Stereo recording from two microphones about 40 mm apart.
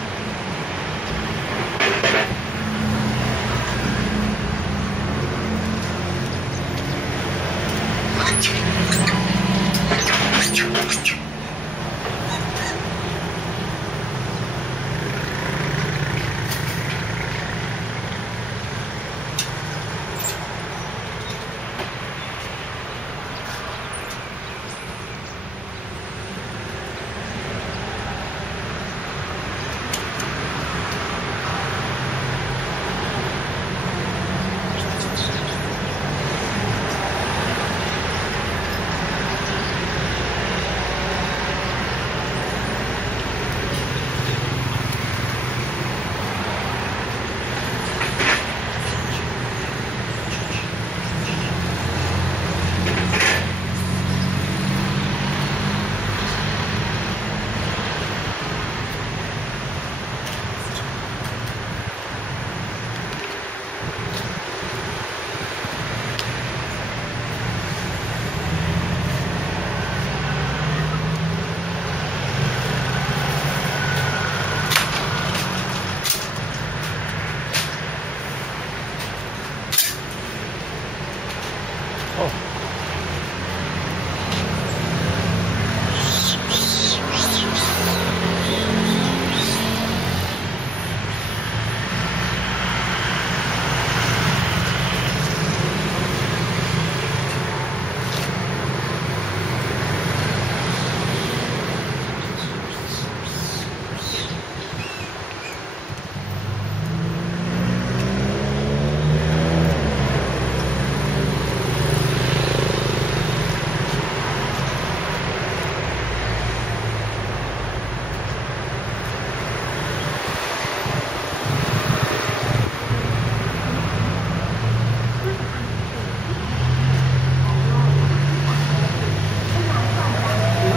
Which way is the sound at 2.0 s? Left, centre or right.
Right.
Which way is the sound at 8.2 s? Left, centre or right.
Centre.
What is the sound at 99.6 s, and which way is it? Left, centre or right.
Vehicle, centre.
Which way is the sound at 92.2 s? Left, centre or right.
Left.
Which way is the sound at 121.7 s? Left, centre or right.
Left.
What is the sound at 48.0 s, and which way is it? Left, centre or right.
Vehicle, left.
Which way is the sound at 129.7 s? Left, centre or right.
Left.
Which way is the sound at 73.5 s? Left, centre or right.
Left.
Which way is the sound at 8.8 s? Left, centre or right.
Centre.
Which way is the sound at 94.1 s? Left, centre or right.
Centre.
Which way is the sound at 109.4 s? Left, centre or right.
Left.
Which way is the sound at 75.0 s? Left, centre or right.
Left.